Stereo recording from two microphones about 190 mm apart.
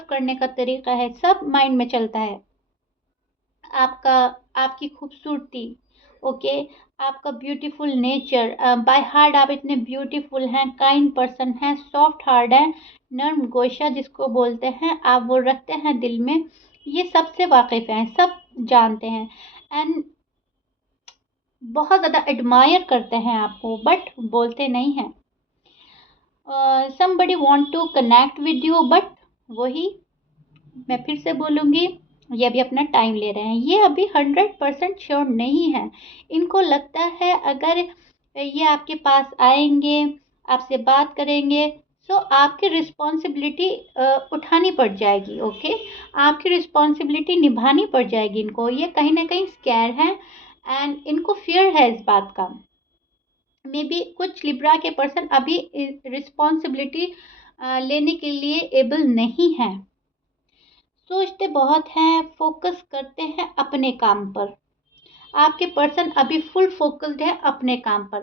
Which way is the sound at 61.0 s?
30° left (ahead or behind).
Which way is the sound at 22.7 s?
30° left (ahead or behind).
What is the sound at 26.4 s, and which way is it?
A woman's voice, 35° left (ahead or behind).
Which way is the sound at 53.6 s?
35° left (ahead or behind).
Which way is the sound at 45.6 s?
35° left (ahead or behind).